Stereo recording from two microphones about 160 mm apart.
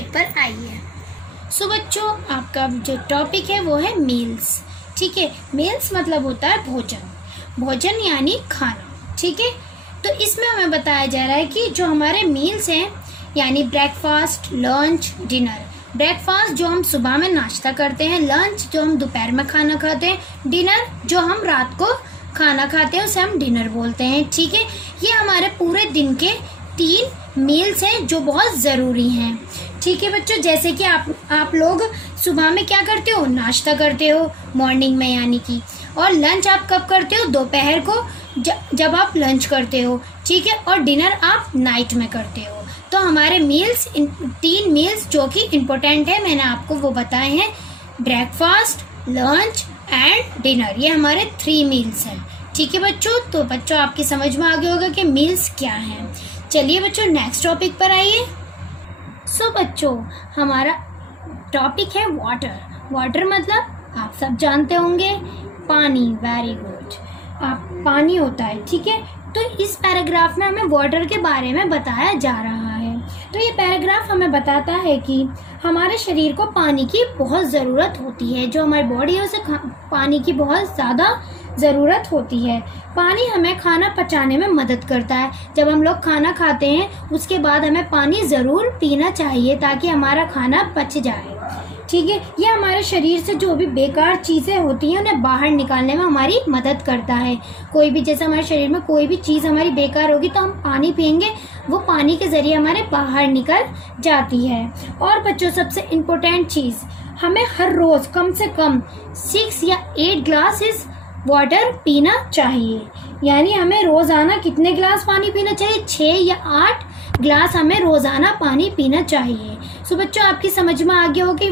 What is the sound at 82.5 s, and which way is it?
A woman's voice, 25° left (ahead or behind).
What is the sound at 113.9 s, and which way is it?
A woman's voice, 80° left.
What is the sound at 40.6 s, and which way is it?
A woman's voice, 30° left (ahead or behind).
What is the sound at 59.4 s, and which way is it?
A woman's voice, 40° left (ahead or behind).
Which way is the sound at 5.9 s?
25° left (ahead or behind).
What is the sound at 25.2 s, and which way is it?
A woman's voice, 25° left (ahead or behind).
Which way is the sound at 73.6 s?
35° left (ahead or behind).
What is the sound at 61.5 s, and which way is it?
A woman's voice, 35° left (ahead or behind).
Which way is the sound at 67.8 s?
35° left (ahead or behind).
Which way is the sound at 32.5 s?
30° left (ahead or behind).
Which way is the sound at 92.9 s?
35° left (ahead or behind).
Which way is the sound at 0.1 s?
70° left (ahead or behind).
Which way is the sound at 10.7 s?
30° left (ahead or behind).